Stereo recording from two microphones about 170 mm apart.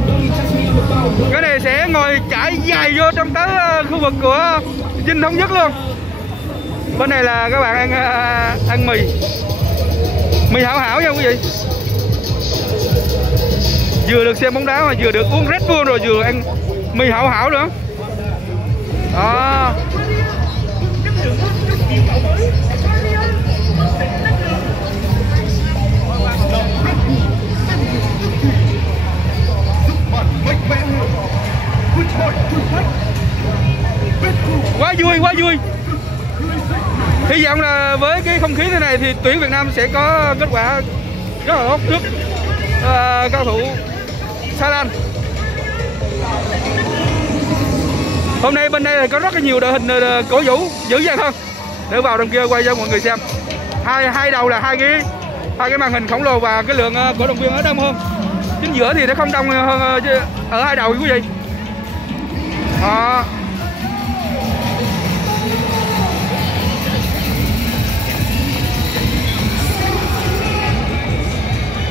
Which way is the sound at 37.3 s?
20° right (ahead or behind).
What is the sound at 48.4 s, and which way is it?
Speech, 25° right (ahead or behind).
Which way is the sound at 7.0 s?
15° right (ahead or behind).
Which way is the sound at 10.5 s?
5° right (ahead or behind).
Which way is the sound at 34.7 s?
25° right (ahead or behind).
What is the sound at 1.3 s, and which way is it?
Speech, centre (ahead or behind).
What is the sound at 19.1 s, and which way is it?
Speech, 15° right (ahead or behind).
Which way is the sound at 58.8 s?
15° right (ahead or behind).